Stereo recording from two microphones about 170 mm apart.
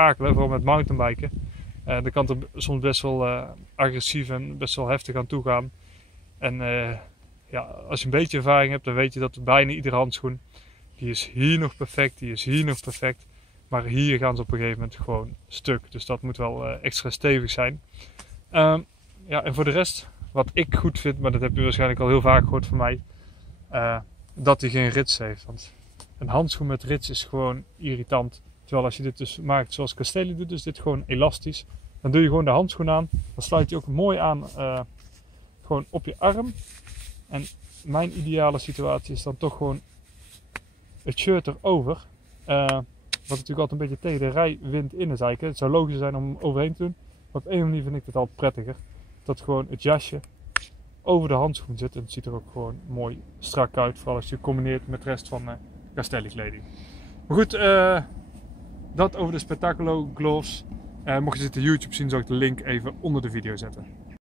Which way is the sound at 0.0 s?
40° right (ahead or behind).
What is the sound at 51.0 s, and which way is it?
Speech, 25° right (ahead or behind).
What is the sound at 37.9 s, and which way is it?
Speech, 35° right (ahead or behind).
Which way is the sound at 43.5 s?
25° right (ahead or behind).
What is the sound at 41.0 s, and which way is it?
Speech, 25° right (ahead or behind).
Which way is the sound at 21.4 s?
35° right (ahead or behind).